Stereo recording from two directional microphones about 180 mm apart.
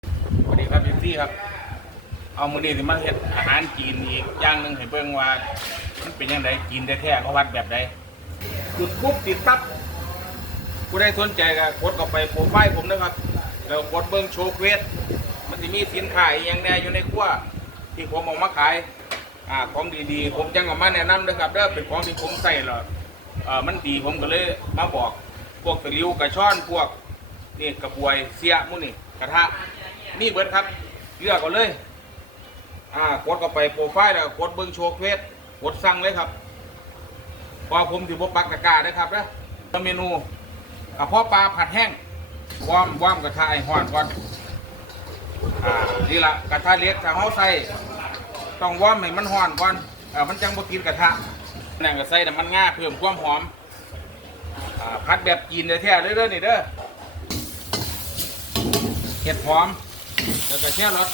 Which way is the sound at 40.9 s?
20° left (ahead or behind).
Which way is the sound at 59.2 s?
25° left (ahead or behind).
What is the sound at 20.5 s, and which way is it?
A man's voice, 10° left (ahead or behind).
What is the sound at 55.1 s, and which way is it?
A man's voice, 20° left (ahead or behind).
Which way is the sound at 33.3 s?
15° left (ahead or behind).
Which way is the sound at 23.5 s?
15° left (ahead or behind).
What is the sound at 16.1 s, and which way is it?
Speech, 15° left (ahead or behind).